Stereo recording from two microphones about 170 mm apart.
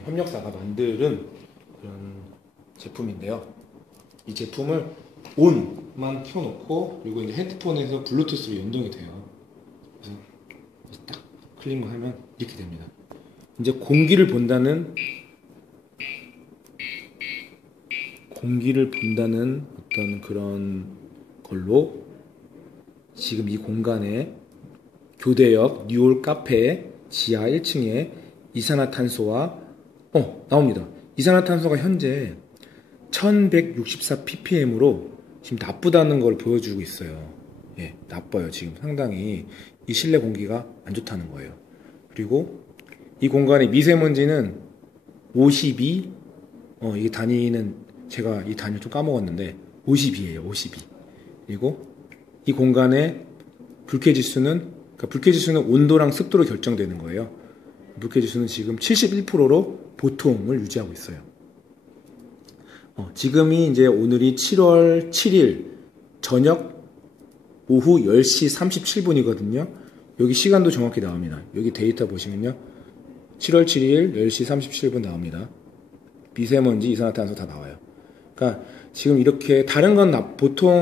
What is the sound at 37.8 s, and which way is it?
Speech, centre (ahead or behind).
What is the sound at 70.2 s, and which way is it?
Speech, 5° left (ahead or behind).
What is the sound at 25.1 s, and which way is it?
A man's voice, 25° right (ahead or behind).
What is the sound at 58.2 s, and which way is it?
Speech, 5° right (ahead or behind).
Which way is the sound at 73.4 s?
80° right.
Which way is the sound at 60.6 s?
Centre (ahead or behind).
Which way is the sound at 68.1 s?
Centre (ahead or behind).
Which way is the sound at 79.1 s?
5° left (ahead or behind).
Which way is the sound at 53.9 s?
Centre (ahead or behind).